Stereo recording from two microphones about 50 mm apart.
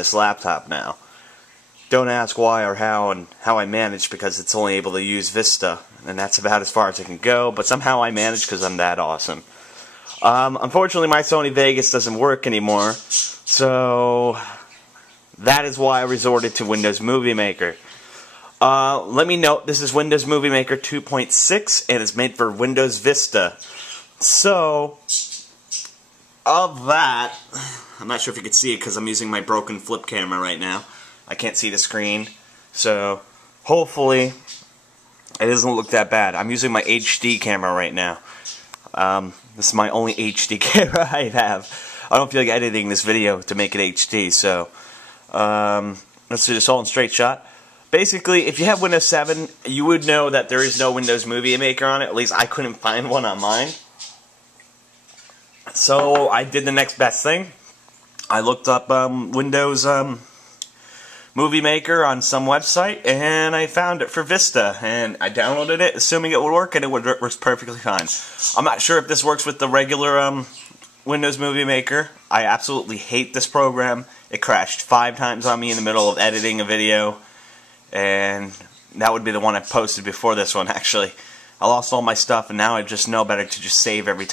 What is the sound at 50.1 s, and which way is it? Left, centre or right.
Speech, left.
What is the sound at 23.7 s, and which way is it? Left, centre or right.
Speech, left.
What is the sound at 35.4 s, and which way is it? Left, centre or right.
Speech, left.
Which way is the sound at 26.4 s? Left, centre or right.
Left.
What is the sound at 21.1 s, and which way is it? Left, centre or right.
Speech, left.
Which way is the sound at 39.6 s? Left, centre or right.
Centre.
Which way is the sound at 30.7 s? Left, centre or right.
Centre.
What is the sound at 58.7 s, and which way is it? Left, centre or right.
Speech, left.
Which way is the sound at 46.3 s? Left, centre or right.
Left.